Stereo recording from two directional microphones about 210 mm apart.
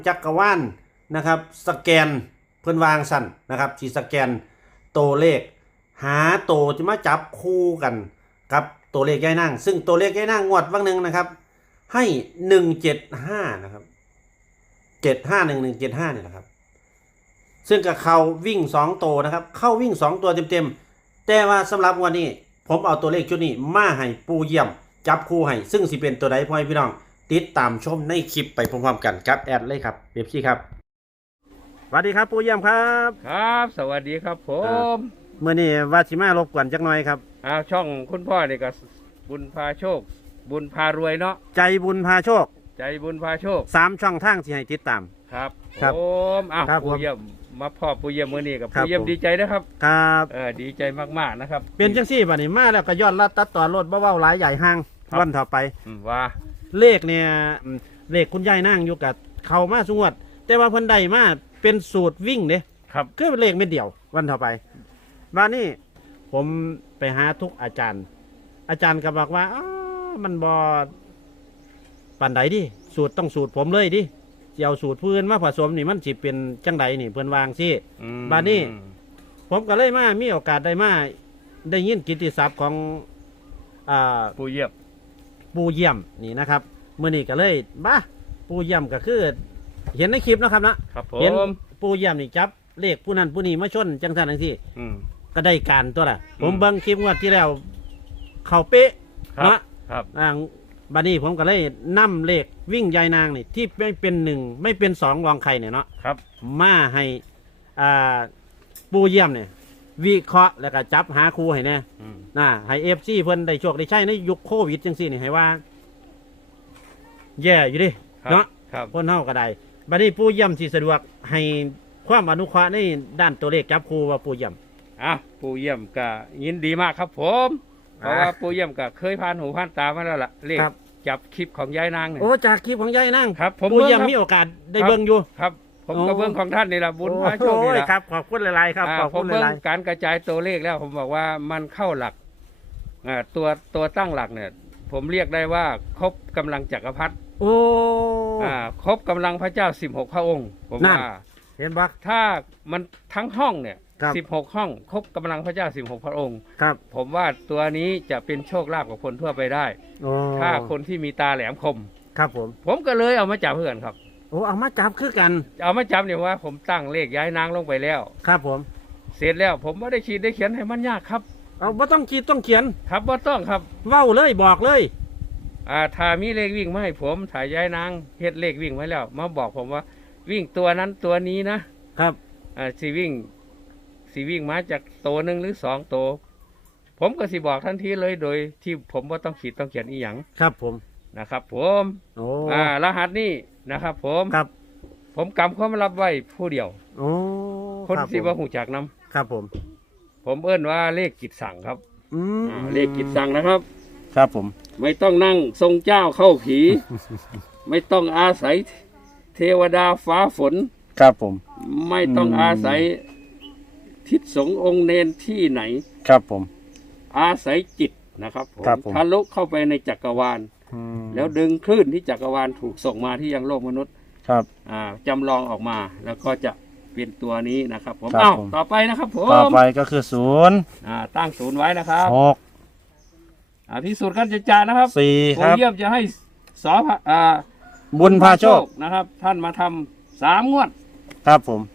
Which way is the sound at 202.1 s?
15° left (ahead or behind).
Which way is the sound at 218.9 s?
5° right (ahead or behind).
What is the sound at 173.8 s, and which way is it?
A man's voice, 25° left (ahead or behind).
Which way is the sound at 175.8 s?
Centre (ahead or behind).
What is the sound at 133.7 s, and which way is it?
A man's voice, 30° left (ahead or behind).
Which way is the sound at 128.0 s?
10° left (ahead or behind).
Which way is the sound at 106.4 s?
30° left (ahead or behind).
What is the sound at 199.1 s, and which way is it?
Speech, 15° left (ahead or behind).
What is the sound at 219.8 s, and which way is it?
Speech, 5° right (ahead or behind).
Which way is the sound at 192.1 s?
20° left (ahead or behind).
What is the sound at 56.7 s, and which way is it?
A man's voice, 25° left (ahead or behind).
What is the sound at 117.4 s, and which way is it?
A man's voice, 30° left (ahead or behind).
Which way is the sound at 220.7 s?
10° left (ahead or behind).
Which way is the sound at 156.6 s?
20° left (ahead or behind).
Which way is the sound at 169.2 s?
Centre (ahead or behind).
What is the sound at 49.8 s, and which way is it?
Speech, 15° left (ahead or behind).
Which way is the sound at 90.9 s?
Centre (ahead or behind).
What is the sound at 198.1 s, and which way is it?
Speech, 5° right (ahead or behind).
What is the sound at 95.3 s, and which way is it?
A man's voice, 30° left (ahead or behind).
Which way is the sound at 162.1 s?
15° left (ahead or behind).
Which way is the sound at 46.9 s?
10° right (ahead or behind).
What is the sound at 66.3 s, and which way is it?
A man's voice, 30° left (ahead or behind).